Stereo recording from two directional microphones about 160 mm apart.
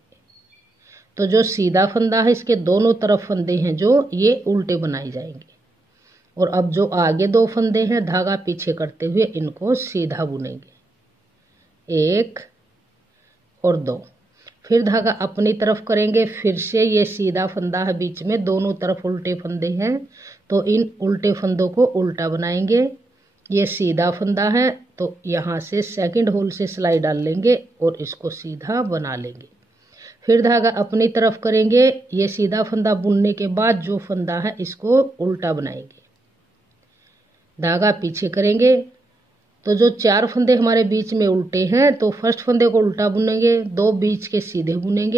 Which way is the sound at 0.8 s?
20° right (ahead or behind).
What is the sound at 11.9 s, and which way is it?
Speech, 20° right (ahead or behind).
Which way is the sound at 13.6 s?
20° right (ahead or behind).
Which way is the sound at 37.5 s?
15° right (ahead or behind).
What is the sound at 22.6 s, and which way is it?
Speech, 20° right (ahead or behind).